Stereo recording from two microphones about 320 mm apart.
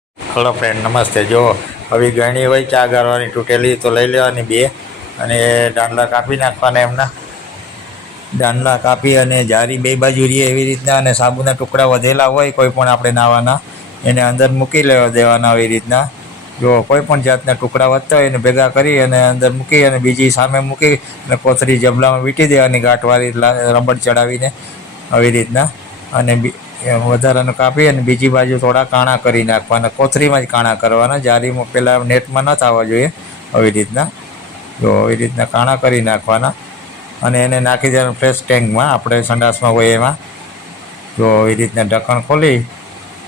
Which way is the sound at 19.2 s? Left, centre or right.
Left.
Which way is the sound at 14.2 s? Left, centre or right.
Centre.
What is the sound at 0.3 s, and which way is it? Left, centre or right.
Speech, centre.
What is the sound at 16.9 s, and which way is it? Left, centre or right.
A man's voice, centre.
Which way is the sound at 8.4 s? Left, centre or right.
Centre.